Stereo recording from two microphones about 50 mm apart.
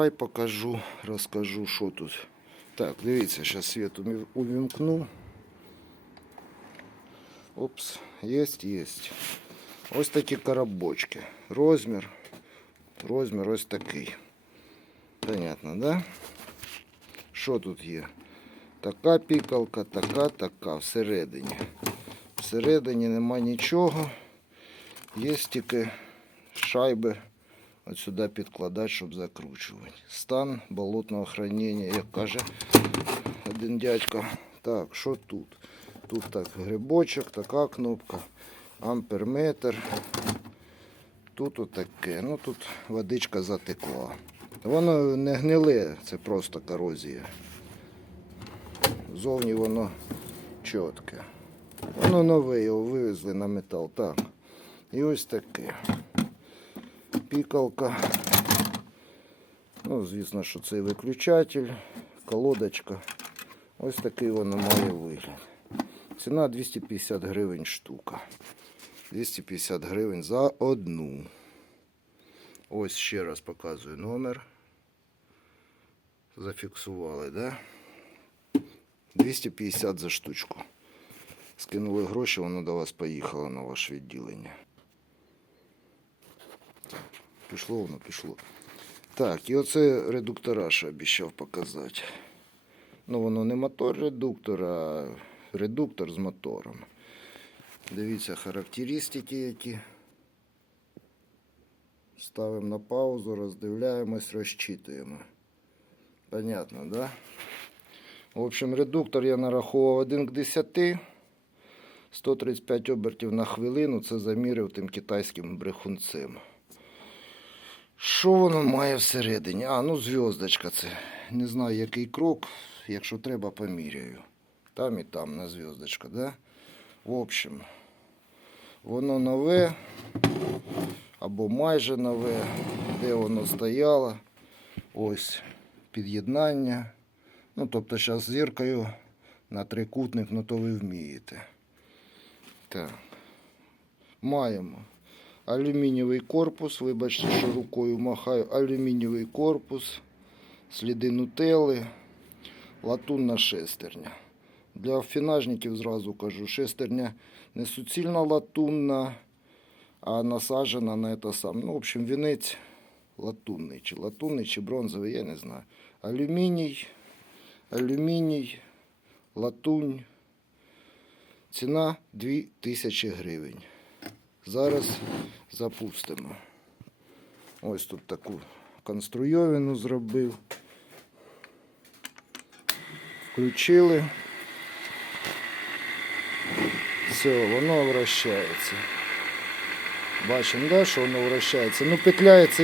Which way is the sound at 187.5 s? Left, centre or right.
Right.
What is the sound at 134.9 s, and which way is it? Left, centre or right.
Speech, left.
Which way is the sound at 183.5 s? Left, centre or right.
Centre.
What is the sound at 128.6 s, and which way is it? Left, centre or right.
Speech, left.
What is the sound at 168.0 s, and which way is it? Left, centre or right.
Speech, left.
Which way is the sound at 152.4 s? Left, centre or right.
Centre.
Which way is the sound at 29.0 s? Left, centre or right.
Centre.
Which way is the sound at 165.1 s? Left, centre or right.
Centre.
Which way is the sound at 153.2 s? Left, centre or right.
Left.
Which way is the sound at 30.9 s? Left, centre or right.
Left.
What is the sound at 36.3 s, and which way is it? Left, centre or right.
Speech, right.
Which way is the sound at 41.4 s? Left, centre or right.
Centre.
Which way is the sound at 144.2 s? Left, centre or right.
Centre.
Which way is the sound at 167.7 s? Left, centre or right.
Centre.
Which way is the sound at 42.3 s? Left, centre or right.
Centre.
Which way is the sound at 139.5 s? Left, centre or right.
Left.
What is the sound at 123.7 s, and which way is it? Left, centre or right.
Speech, left.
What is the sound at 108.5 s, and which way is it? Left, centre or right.
Speech, left.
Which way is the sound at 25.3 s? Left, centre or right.
Centre.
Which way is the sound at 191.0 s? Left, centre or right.
Centre.